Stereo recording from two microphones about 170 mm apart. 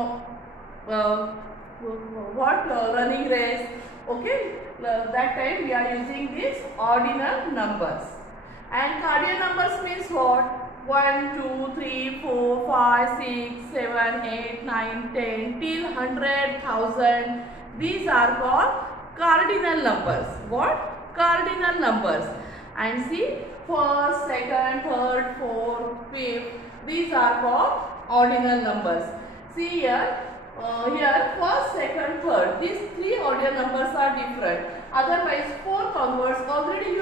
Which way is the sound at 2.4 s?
10° left (ahead or behind).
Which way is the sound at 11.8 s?
10° left (ahead or behind).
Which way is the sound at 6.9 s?
10° left (ahead or behind).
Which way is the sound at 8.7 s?
15° left (ahead or behind).